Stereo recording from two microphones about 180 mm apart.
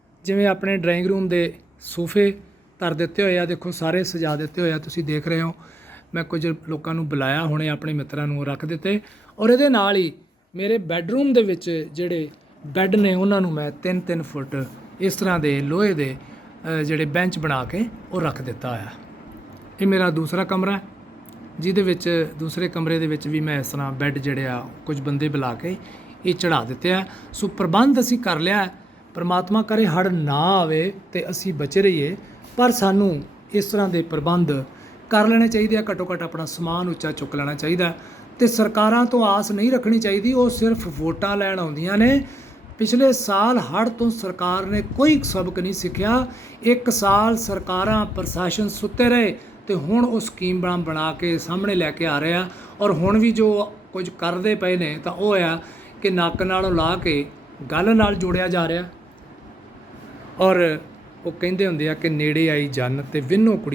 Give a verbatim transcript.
ਜਿਵੇਂ ਆਪਣੇ drawing room ਦੇ ਸੋਫੇ ਧਰ ਦਿੱਤੇ ਹੋਏ ਆ, ਦੇਖੋ ਸਾਰੇ ਸਜਾ ਦਿੱਤੇ ਹੋਏ ਆ, ਤੁਸੀਂ ਦੇਖ ਰਹੇ ਹੋ। ਮੈਂ ਕੁਝ ਲੋਕਾਂ ਨੂੰ ਬੁਲਾਇਆ ਹੁਣੇ, ਆਪਣੇ ਮਿੱਤਰਾਂ ਨੂੰ ਰੱਖ ਦਿੱਤੇ। ਔਰ ਇਹਦੇ ਨਾਲ ਹੀ ਮੇਰੇ ਬੈਡਰੂਮ ਦੇ ਵਿੱਚ ਜਿਹੜੇ ਬੈੱਡ ਨੇ ਉਹਨਾਂ ਨੂੰ ਮੈਂ ਤਿੰਨ ਤਿੰਨ ਫੁੱਟ ਇਸ ਤਰ੍ਹਾਂ ਦੇ ਲੋਹੇ ਦੇ ਜਿਹੜੇ ਬੈਂਚ ਬਣਾ ਕੇ ਉਹ ਰੱਖ ਦਿੱਤਾ ਹੋਇਆ। ਇਹ ਮੇਰਾ ਦੂਸਰਾ ਕਮਰਾ ਜਿਹਦੇ ਵਿੱਚ ਦੂਸਰੇ ਕਮਰੇ ਦੇ ਵਿੱਚ ਵੀ ਮੈਂ ਇਸ ਤਰ੍ਹਾਂ ਬੈੱਡ ਜਿਹੜੇ ਆ ਕੁਝ ਬੰਦੇ ਬੁਲਾ ਕੇ ਇਹ ਚੜ੍ਹਾ ਦਿੱਤੇ ਆ। ਸੋ ਪ੍ਰਬੰਧ ਅਸੀਂ ਕਰ ਲਿਆ। ਪਰਮਾਤਮਾ ਕਰੇ ਹੜ੍ਹ ਨਾ ਆਵੇ ਅਤੇ ਅਸੀਂ ਬਚੇ ਰਹੀਏ, ਪਰ ਸਾਨੂੰ ਇਸ ਤਰ੍ਹਾਂ ਦੇ ਪ੍ਰਬੰਧ ਕਰ ਲੈਣੇ ਚਾਹੀਦੇ ਆ। ਘੱਟੋ ਘੱਟ ਆਪਣਾ ਸਮਾਨ ਉੱਚਾ ਚੁੱਕ ਲੈਣਾ ਚਾਹੀਦਾ ਅਤੇ ਸਰਕਾਰਾਂ ਤੋਂ ਆਸ ਨਹੀਂ ਰੱਖਣੀ ਚਾਹੀਦੀ। ਉਹ ਸਿਰਫ ਵੋਟਾਂ ਲੈਣ ਆਉਂਦੀਆਂ ਨੇ। ਪਿਛਲੇ ਸਾਲ ਹੜ੍ਹ ਤੋਂ ਸਰਕਾਰ ਨੇ ਕੋਈ ਸਬਕ ਨਹੀਂ ਸਿੱਖਿਆ। ਇੱਕ ਸਾਲ ਸਰਕਾਰਾਂ ਪ੍ਰਸ਼ਾਸਨ ਸੁੱਤੇ ਰਹੇ ਅਤੇ ਹੁਣ ਉਹ ਸਕੀਮ ਬਣਾ ਬਣਾ ਕੇ ਸਾਹਮਣੇ ਲੈ ਕੇ ਆ ਰਹੇ ਆ। ਔਰ ਹੁਣ ਵੀ ਜੋ ਕੁਝ ਕਰਦੇ ਪਏ ਨੇ ਤਾਂ ਉਹ ਆ ਕਿ ਨੱਕ ਨਾਲੋਂ ਲਾ ਕੇ ਗੱਲ ਨਾਲ ਜੋੜਿਆ ਜਾ ਰਿਹਾ। ਔਰ ਉਹ ਕਹਿੰਦੇ ਹੁੰਦੇ ਆ ਕਿ ਨੇੜੇ ਆਈ ਜੰਨ ਅਤੇ ਵਿੰਨੋ ਕੁੜੀ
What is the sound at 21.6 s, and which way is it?
A man's voice, 10° left (ahead or behind).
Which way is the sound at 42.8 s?
15° left (ahead or behind).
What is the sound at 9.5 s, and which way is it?
A man's voice, 20° left (ahead or behind).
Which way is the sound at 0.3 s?
10° left (ahead or behind).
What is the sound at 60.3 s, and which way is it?
Speech, 10° left (ahead or behind).